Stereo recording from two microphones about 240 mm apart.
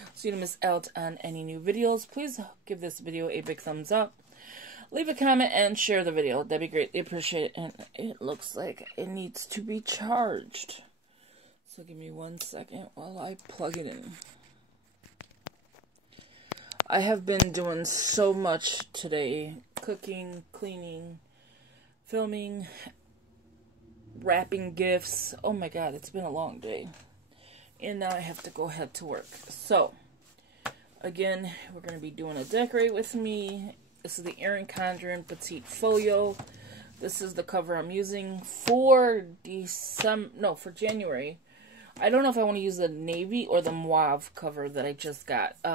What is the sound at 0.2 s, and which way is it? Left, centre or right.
Speech, right.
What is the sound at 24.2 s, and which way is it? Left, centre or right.
Speech, right.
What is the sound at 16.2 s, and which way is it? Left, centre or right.
Speech, centre.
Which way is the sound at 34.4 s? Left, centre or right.
Right.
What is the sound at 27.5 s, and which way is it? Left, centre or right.
Speech, right.